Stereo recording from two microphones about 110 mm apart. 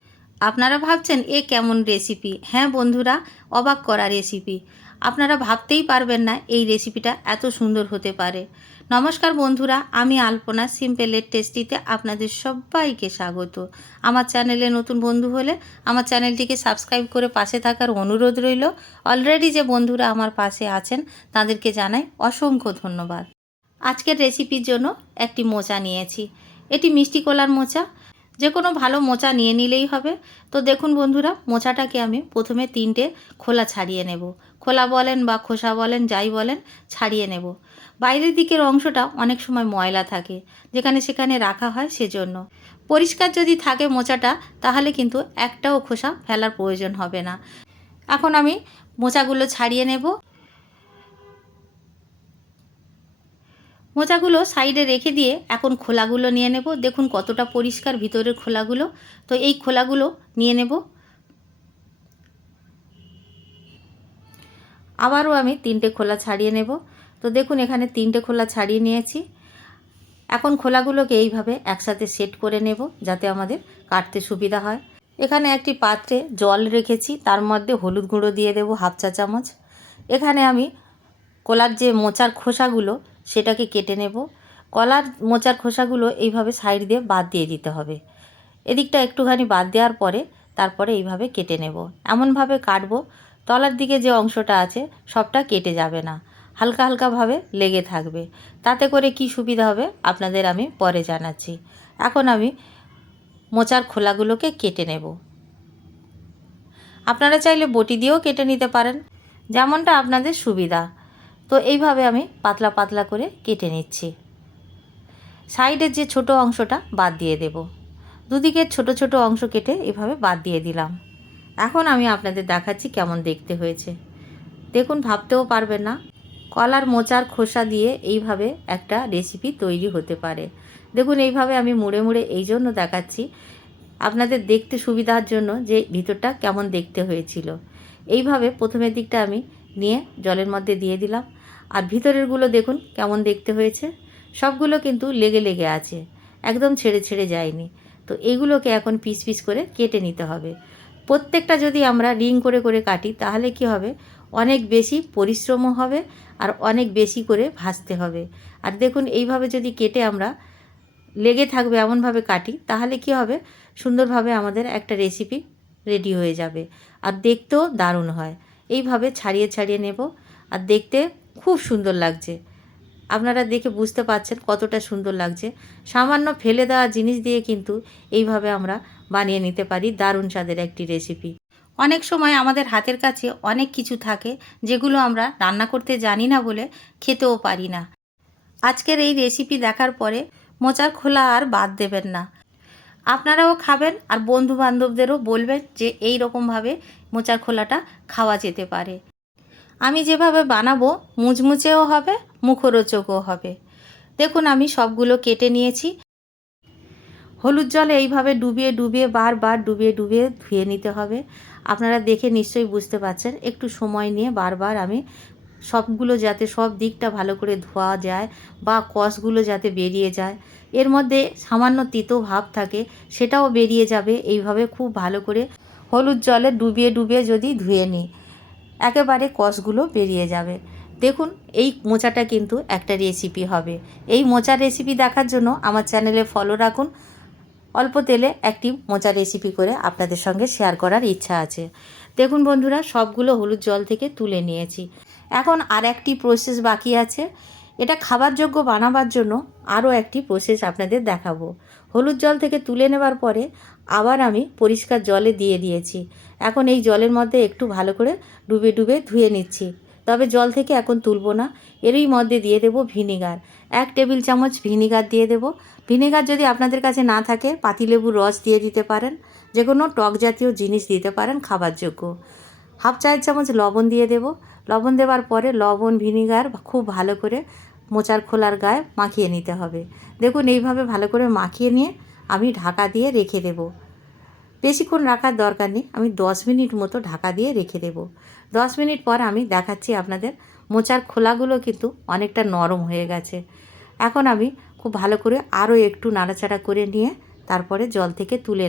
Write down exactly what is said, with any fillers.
আপনারা ভাবছেন এ কেমন রেসিপি? হ্যাঁ বন্ধুরা, অবাক করা রেসিপি। আপনারা ভাবতেই পারবেন না এই রেসিপিটা এত সুন্দর হতে পারে। নমস্কার বন্ধুরা, আমি আলপনা সিম্পল এর টেস্টিতে আপনাদের সবাইকে স্বাগত। আমার চ্যানেলে নতুন বন্ধু হলে আমার চ্যানেলটিকে সাবস্ক্রাইব করে পাশে থাকার অনুরোধ রইল। অলরেডি যে বন্ধুরা আমার পাশে আছেন তাদেরকে জানাই অসংখ্য ধন্যবাদ। আজকের রেসিপির জন্য একটি মোচা নিয়েছি। এটি মিষ্টি কলার মোচা। যে কোনো ভালো মোচা নিয়ে নিলেই হবে। তো দেখুন বন্ধুরা, মোচাটাকে আমি প্রথমে তিনটে খোলা ছাড়িয়ে নেব। খোলা বলেন বা খোসা বলেন, যাই বলেন, ছাড়িয়ে নেব। বাইরের দিকের অংশটা অনেক সময় ময়লা থাকে, যেখানে সেখানে রাখা হয়, সেজন্য পরিষ্কার যদি থাকে মোচাটা তাহলে কিন্তু একটাও খোসা ফেলার প্রয়োজন হবে না। এখন আমি মোচাগুলো ছাড়িয়ে নেব। মোচাগুলো সাইডে রেখে দিয়ে এখন খোলাগুলো নিয়ে নেব। দেখুন কতটা পরিষ্কার ভিতরের খোলাগুলো। তো এই খোলাগুলো নিয়ে নেব। আবারও আমি তিনটে খোলা ছাড়িয়ে নেব। তো দেখুন এখানে তিনটে খোলা ছাড়িয়ে নিয়েছি। এখন খোলাগুলোকে এইভাবে একসাথে সেট করে নেব যাতে আমাদের কাটতে সুবিধা হয়। এখানে একটি পাত্রে জল রেখেছি, তার মধ্যে হলুদ গুঁড়ো দিয়ে দেব হাফ চা চামচ। এখানে আমি কলার যে মোচার খোসাগুলো সেটাকে কেটে নেব। কলার মোচার খোসাগুলো এইভাবে সাইড দিয়ে বাদ দিয়ে দিতে হবে। এদিকটা একটুখানি বাদ দেওয়ার পরে তারপরে এইভাবে কেটে নেব। এমনভাবে কাটবো তলার দিকে যে অংশটা আছে সবটা কেটে যাবে না, হালকা হালকাভাবে লেগে থাকবে। তাতে করে কি সুবিধা হবে আপনাদের আমি পরে জানাচ্ছি। এখন আমি মোচার খোলাগুলোকে কেটে নেব। আপনারা চাইলে বটি দিয়েও কেটে নিতে পারেন, যেমনটা আপনাদের সুবিধা। তো এইভাবে আমি পাতলা পাতলা করে কেটে নিচ্ছি। সাইডের যে ছোট অংশটা বাদ দিয়ে দেব। দুদিকের ছোট ছোট অংশ কেটে এভাবে বাদ দিয়ে দিলাম। এখন আমি আপনাদের দেখাচ্ছি কেমন দেখতে হয়েছে। দেখুন, ভাবতেও পারবেন না কলার মোচার খোসা দিয়ে এইভাবে একটা রেসিপি তৈরি হতে পারে। দেখুন এইভাবে আমি মুড়ে মুড়ে এই জন্য দেখাচ্ছি আপনাদের দেখতে সুবিধার জন্য, যে ভিতরটা কেমন দেখতে হয়েছিল। এইভাবে প্রথমের দিকটা আমি নিয়ে জলের মধ্যে দিয়ে দিলাম। আর ভিতরেরগুলো দেখুন কেমন দেখতে হয়েছে। সবগুলো কিন্তু লেগে লেগে আছে, একদম ছেড়ে ছেড়ে যায়নি। তো এইগুলোকে এখন পিস পিস করে কেটে নিতে হবে। প্রত্যেকটা যদি আমরা রিং করে করে কাটি তাহলে কি হবে, অনেক বেশি পরিশ্রমও হবে আর অনেক বেশি করে ভাজতে হবে। আর দেখুন এইভাবে যদি কেটে আমরা লেগে থাকবে এমনভাবে কাটি তাহলে কি হবে, সুন্দরভাবে আমাদের একটা রেসিপি রেডি হয়ে যাবে আর দেখতেও দারুণ হয়। এইভাবে ছাড়িয়ে ছাড়িয়ে নেব আর দেখতে খুব সুন্দর লাগছে। আপনারা দেখে বুঝতে পারছেন কতটা সুন্দর লাগছে। সামান্য ফেলে দেওয়া জিনিস দিয়ে কিন্তু এইভাবে আমরা বানিয়ে নিতে পারি দারুণ স্বাদের একটি রেসিপি। অনেক সময় আমাদের হাতের কাছে অনেক কিছু থাকে যেগুলো আমরা রান্না করতে জানি না বলে খেতেও পারি না। আজকের এই রেসিপি দেখার পরে মোচার খোলা আর বাদ দেবেন না। আপনারাও খাবেন আর বন্ধু বান্ধবদেরও বলবেন যে এই রকমভাবে মোচার খোলাটা খাওয়া যেতে পারে। আমি যেভাবে বানাবো মুচমুচেও হবে, মুখরোচকও হবে। দেখুন আমি সবগুলো কেটে নিয়েছি। হলুদ জলে এইভাবে ডুবিয়ে ডুবিয়ে বারবার ডুবিয়ে ডুবিয়ে ধুয়ে নিতে হবে। আপনারা দেখে নিশ্চয়ই বুঝতে পারছেন, একটু সময় নিয়ে বারবার আমি সবগুলো যাতে সব দিকটা ভালো করে ধোয়া যায় বা কষগুলো যাতে বেরিয়ে যায়, এর মধ্যে সামান্য তিতো ভাব থাকে সেটাও বেরিয়ে যাবে। এইভাবে খুব ভালো করে হলুদ জলে ডুবিয়ে ডুবিয়ে যদি ধুয়ে নিই একেবারে কষগুলো বেরিয়ে যাবে। দেখুন এই মোচাটা কিন্তু একটা রেসিপি হবে। এই মোচার রেসিপি দেখার জন্য আমার চ্যানেলে ফলো রাখুন। অল্প তেলে একটি মোচা রেসিপি করে আপনাদের সঙ্গে শেয়ার করার ইচ্ছা আছে। দেখুন বন্ধুরা, সবগুলো হলুদ জল থেকে তুলে নিয়েছি। এখন আর একটি প্রসেস বাকি আছে। এটা খাবার যোগ্য বানাবার জন্য আরও একটি প্রসেস আপনাদের দেখাবো। হলুদ জল থেকে তুলে নেবার পরে আবার আমি পরিষ্কার জলে দিয়ে দিয়েছি। এখন এই জলের মধ্যে একটু ভালো করে ডুবে ডুবে ধুয়ে নিচ্ছি। তবে জল থেকে এখন তুলবো না। এরই মধ্যে দিয়ে দেব ভিনিগার। এক টেবিল চামচ ভিনিগার দিয়ে দেব। ভিনিগার যদি আপনাদের কাছে না থাকে পাতিলেবুর রস দিয়ে দিতে পারেন, যে কোনো টক জাতীয় জিনিস দিতে পারেন খাবার যোগ্য। হাফ চায়ের চামচ লবণ দিয়ে দেব। লবণ দেওয়ার পরে লবণ ভিনিগার খুব ভালো করে মোচার খোলার গায়ে মাখিয়ে নিতে হবে। দেখুন এইভাবে ভালো করে মাখিয়ে নিয়ে আমি ঢাকা দিয়ে রেখে দেব। বেশিক্ষণ রাখার দরকার নেই, আমি দশ মিনিট মতো ঢাকা দিয়ে রেখে দেব। দশ মিনিট পর আমি দেখাচ্ছি আপনাদের মোচার খোলাগুলো কিন্তু অনেকটা নরম হয়ে গেছে। এখন আমি খুব ভালো করে আরও একটু নাড়াচাড়া করে নিয়ে তারপরে জল থেকে তুলে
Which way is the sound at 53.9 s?
15° left (ahead or behind).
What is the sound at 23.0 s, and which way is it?
A woman's voice, 20° left (ahead or behind).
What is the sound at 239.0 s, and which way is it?
A woman's voice, 35° left (ahead or behind).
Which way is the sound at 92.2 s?
15° left (ahead or behind).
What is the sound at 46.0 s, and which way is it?
A woman's voice, 10° left (ahead or behind).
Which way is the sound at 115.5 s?
10° left (ahead or behind).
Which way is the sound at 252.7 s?
15° left (ahead or behind).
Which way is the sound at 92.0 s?
15° left (ahead or behind).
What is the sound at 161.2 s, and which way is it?
A woman's voice, 10° left (ahead or behind).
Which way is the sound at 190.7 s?
20° left (ahead or behind).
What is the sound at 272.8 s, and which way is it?
A woman's voice, 30° left (ahead or behind).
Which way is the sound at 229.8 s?
25° left (ahead or behind).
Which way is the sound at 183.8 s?
10° left (ahead or behind).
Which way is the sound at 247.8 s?
35° left (ahead or behind).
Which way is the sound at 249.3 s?
15° left (ahead or behind).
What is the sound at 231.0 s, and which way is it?
A woman's voice, 5° left (ahead or behind).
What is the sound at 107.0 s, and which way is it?
A woman's voice, 5° left (ahead or behind).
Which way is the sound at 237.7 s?
15° left (ahead or behind).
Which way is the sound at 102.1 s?
5° left (ahead or behind).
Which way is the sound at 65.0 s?
15° left (ahead or behind).